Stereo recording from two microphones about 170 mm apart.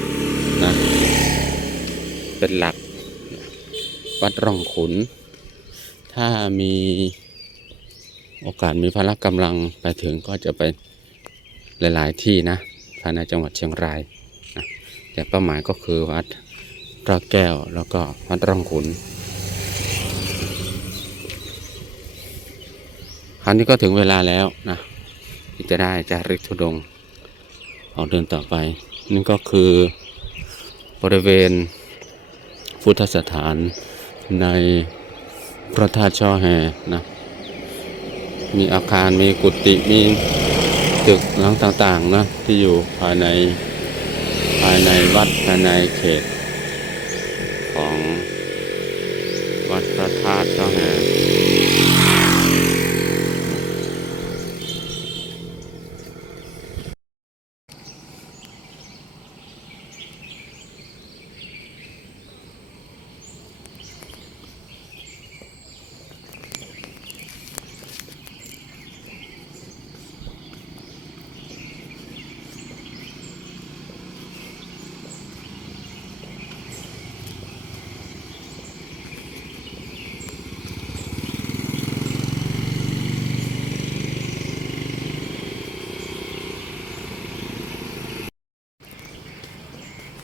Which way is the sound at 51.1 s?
90° right.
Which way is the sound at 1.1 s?
55° right (ahead or behind).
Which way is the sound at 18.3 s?
20° right (ahead or behind).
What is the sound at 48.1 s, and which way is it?
Chainsaw, 90° right.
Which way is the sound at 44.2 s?
70° left (ahead or behind).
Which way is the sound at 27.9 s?
35° right (ahead or behind).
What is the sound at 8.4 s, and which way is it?
Speech, 40° right (ahead or behind).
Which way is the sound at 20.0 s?
30° right (ahead or behind).